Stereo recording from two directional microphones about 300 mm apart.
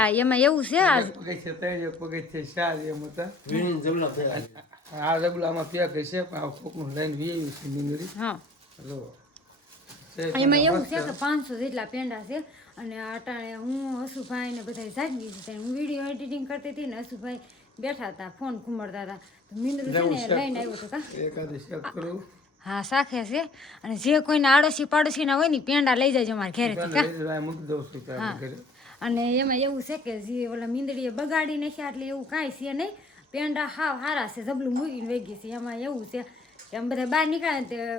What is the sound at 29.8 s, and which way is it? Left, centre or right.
A woman's voice, centre.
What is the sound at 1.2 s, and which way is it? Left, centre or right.
Speech, centre.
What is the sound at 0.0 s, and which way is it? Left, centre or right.
Speech, centre.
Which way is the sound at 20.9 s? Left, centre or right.
Centre.